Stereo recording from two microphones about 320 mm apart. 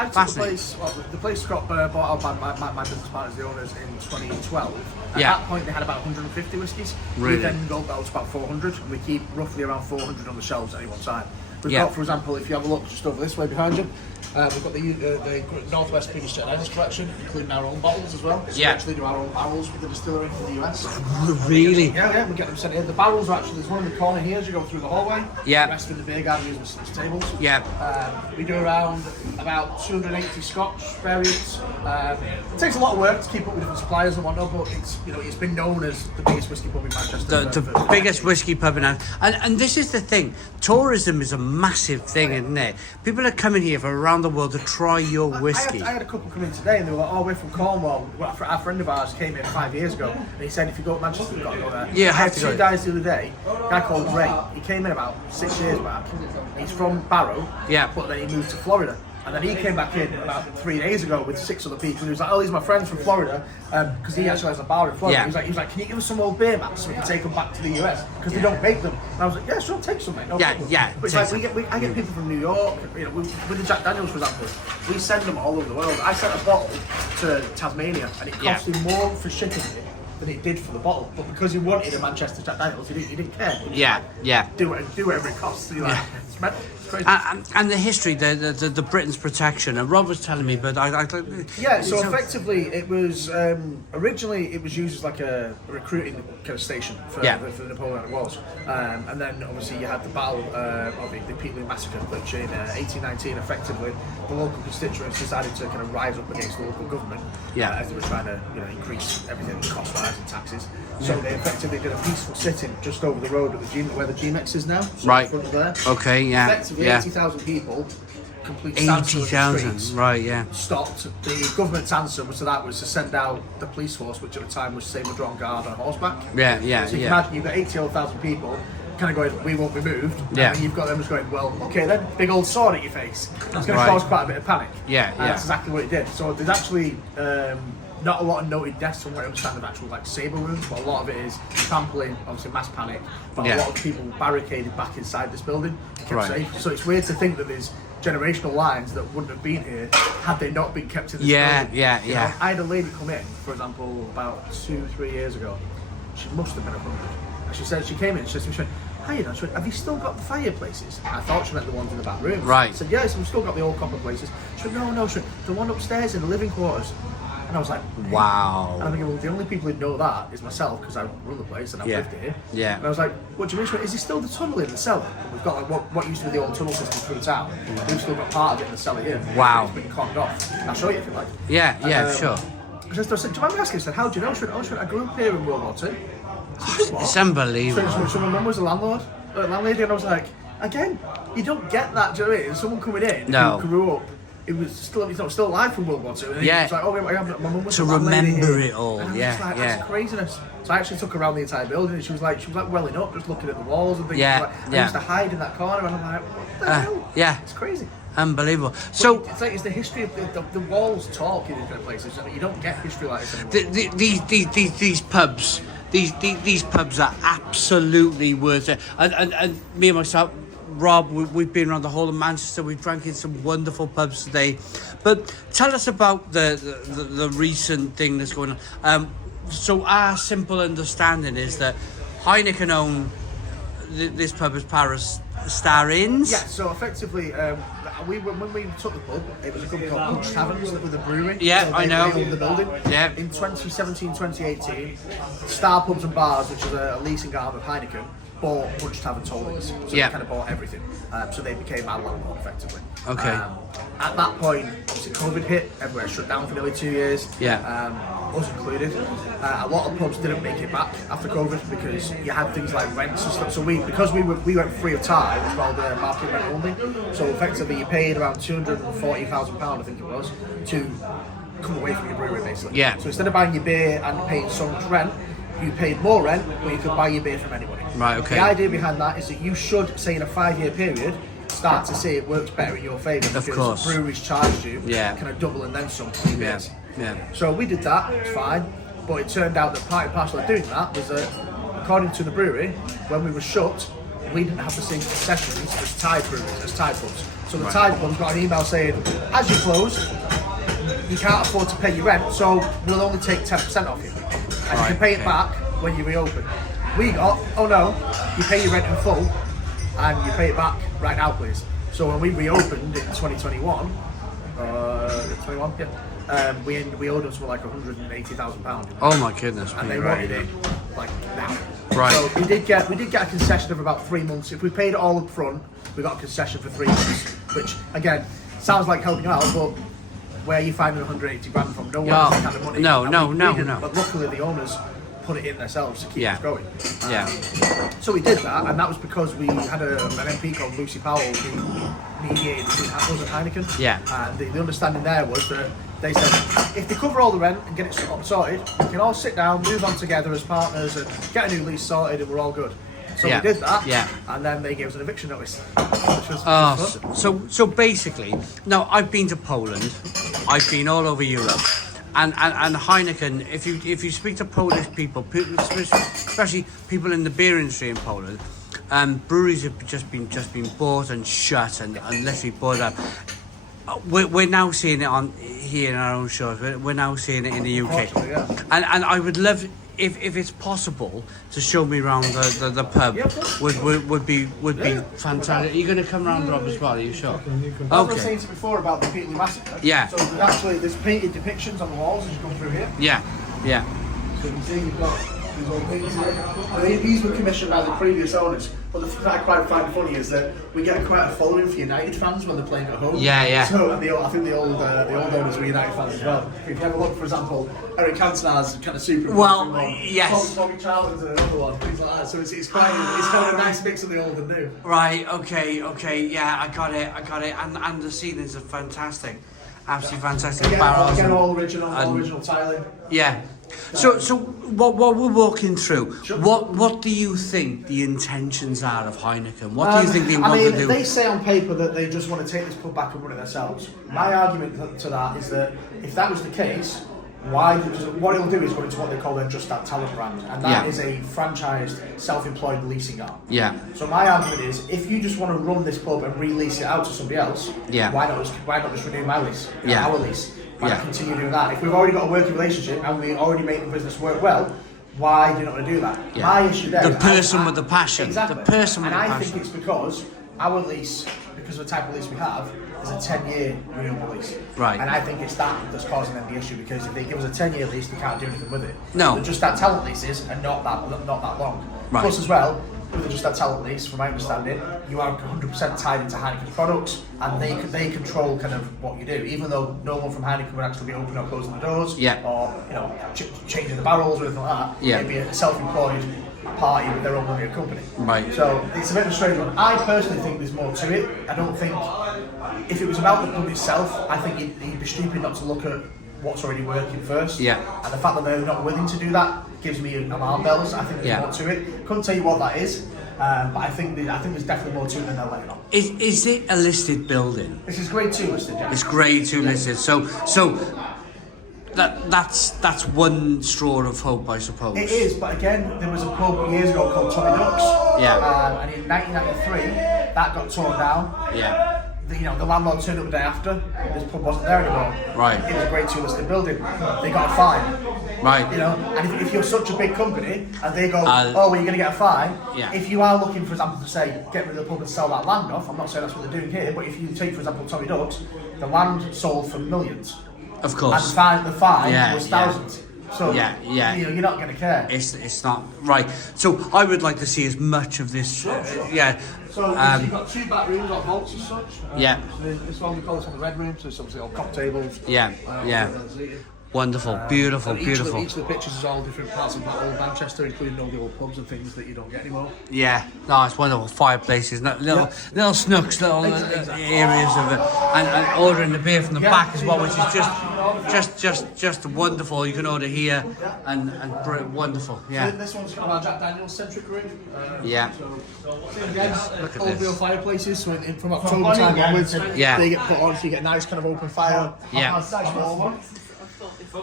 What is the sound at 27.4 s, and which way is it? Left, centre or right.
Speech, centre.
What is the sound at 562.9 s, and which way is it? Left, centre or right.
A man's voice, centre.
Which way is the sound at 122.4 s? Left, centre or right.
Centre.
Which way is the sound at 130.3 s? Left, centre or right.
Centre.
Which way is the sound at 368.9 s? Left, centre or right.
Centre.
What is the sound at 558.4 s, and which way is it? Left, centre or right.
Speech, left.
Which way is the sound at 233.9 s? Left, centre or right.
Centre.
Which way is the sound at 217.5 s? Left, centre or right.
Centre.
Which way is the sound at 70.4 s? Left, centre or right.
Centre.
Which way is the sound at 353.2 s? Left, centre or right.
Centre.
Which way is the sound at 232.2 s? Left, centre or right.
Centre.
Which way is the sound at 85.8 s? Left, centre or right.
Centre.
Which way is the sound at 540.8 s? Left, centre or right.
Centre.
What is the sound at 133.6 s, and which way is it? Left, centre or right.
Speech, centre.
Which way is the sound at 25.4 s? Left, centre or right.
Centre.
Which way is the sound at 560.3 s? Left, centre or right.
Left.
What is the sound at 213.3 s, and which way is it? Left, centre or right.
A man's voice, centre.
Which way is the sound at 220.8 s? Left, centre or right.
Centre.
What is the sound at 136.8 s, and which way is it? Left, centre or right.
Speech, centre.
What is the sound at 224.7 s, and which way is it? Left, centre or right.
A man's voice, centre.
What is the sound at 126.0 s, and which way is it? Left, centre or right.
A man's voice, centre.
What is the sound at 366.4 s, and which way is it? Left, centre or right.
A man's voice, centre.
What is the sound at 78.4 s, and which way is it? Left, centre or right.
Speech, centre.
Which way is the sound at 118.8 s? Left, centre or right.
Centre.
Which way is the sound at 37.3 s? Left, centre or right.
Centre.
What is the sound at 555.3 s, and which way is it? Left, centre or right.
A man's voice, centre.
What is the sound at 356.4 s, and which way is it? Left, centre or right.
A man's voice, centre.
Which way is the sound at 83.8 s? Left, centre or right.
Centre.